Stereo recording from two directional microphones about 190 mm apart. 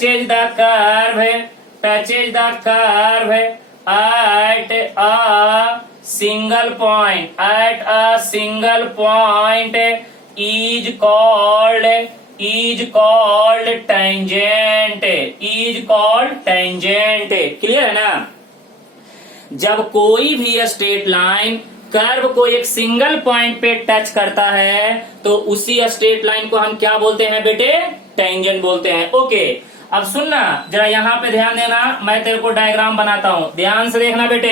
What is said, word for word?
Change the curve, touches the curve at a single point. At a single point is called is called tangent. Is called tangent. Clear है ना? जब कोई भी straight line curve को एक single point पे touch करता है तो उसी स्ट्रेट लाइन को हम क्या बोलते हैं बेटे? टेंजेंट बोलते हैं. ओके, अब सुनना जरा, यहां पे ध्यान देना, मैं तेरे को डायग्राम बनाता हूं, ध्यान से देखना बेटे.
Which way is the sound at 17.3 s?
20° right (ahead or behind).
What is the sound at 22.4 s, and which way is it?
Speech, 15° left (ahead or behind).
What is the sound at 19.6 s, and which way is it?
Speech, 20° left (ahead or behind).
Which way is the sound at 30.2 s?
10° right (ahead or behind).